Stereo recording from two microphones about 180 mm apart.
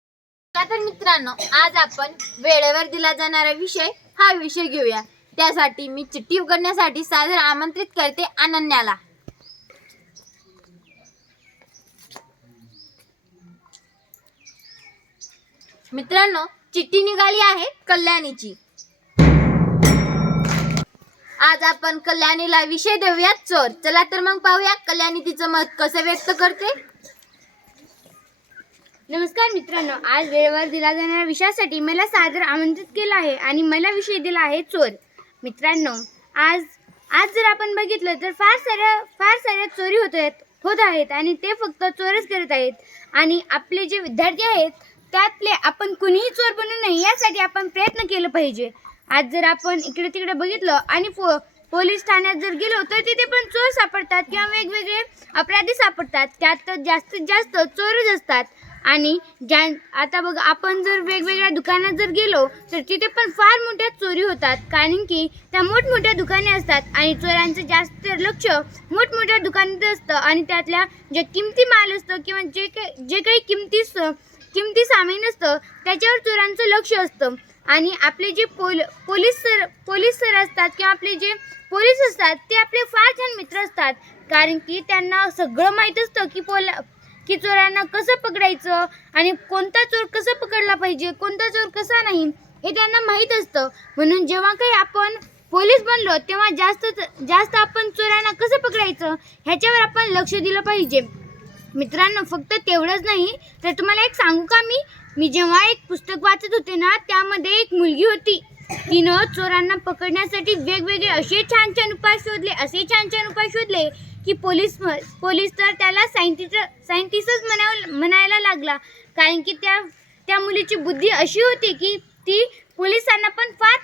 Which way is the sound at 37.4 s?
15° right (ahead or behind).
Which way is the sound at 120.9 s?
10° right (ahead or behind).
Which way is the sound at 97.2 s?
5° right (ahead or behind).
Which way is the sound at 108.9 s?
5° right (ahead or behind).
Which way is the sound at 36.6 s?
Centre (ahead or behind).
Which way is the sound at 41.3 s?
15° right (ahead or behind).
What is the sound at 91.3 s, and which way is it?
A woman's voice, 20° right (ahead or behind).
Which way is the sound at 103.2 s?
10° right (ahead or behind).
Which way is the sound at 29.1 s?
30° right (ahead or behind).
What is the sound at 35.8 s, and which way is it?
A woman's voice, 15° right (ahead or behind).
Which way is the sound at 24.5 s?
20° right (ahead or behind).